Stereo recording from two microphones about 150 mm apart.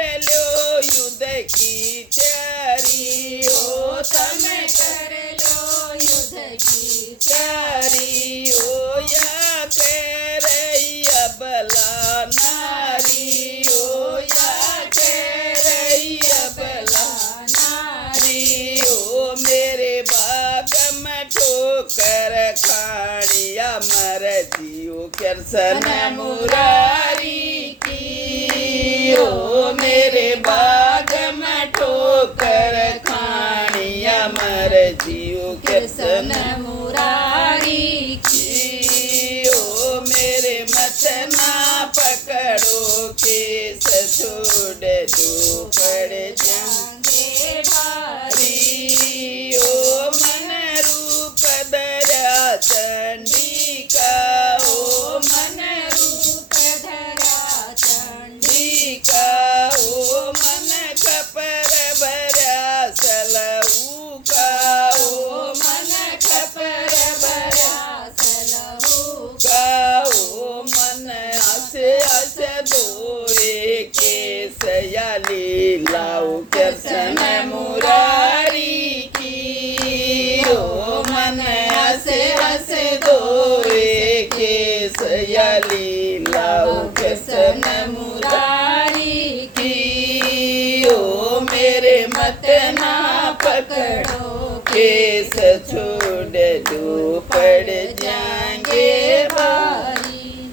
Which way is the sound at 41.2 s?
5° left (ahead or behind).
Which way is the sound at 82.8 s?
10° left (ahead or behind).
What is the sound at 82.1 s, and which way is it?
Female singing, 30° left (ahead or behind).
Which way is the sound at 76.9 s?
25° left (ahead or behind).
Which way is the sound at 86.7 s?
25° left (ahead or behind).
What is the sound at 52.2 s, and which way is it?
Music, 45° right (ahead or behind).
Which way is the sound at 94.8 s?
10° left (ahead or behind).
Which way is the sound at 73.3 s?
5° left (ahead or behind).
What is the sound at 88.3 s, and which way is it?
Singing, 25° left (ahead or behind).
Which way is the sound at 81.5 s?
10° left (ahead or behind).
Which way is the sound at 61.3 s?
10° left (ahead or behind).